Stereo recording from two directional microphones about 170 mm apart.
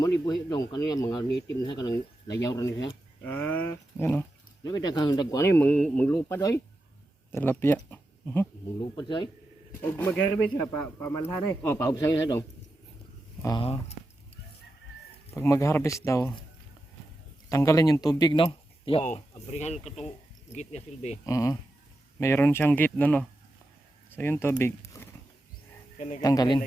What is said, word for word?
Mo ni buhi dong kanina mga nitim sa kanang layaw ra ni siya. Ah, yan oh. Nabi daghang dagkuan ni manglupad oy. Tilapia. Mhm. Manglupad siya. Og mag-harvest siya pa pamalhan eh. Oh, paubsay siya dong. Ah. Pag mag-harvest daw, tanggalin yung tubig, no? Oo, oh, abrihan ka tong gate niya silbi. Oo. Uh -huh. Mayroon siyang gate doon, no? So yung tubig, tanggalin.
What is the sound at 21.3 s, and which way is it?
A man's voice, 20° left (ahead or behind).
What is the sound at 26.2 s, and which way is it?
A man's voice, 25° left (ahead or behind).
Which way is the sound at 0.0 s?
25° left (ahead or behind).